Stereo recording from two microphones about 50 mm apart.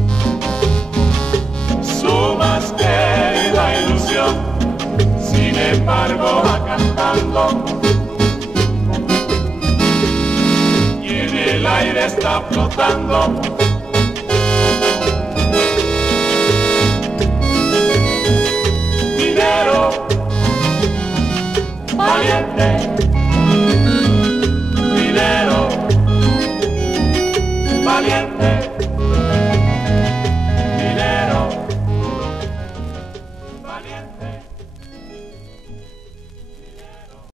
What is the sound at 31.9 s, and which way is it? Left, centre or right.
Music, centre.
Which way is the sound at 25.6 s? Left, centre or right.
Centre.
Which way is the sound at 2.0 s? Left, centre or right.
Centre.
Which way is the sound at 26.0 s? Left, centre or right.
Centre.